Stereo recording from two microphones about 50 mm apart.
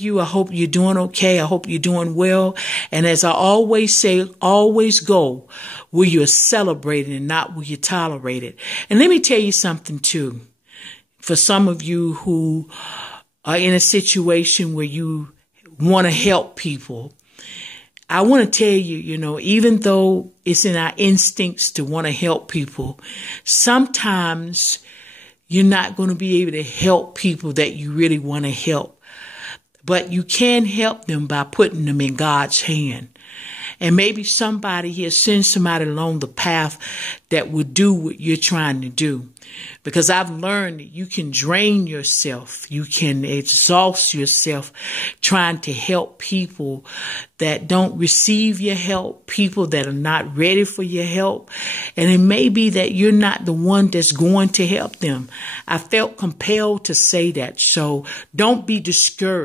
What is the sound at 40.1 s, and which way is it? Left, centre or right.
Speech, left.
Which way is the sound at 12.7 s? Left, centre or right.
Left.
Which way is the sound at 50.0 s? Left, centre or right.
Left.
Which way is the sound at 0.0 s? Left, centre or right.
Centre.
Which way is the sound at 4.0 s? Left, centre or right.
Centre.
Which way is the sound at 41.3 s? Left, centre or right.
Left.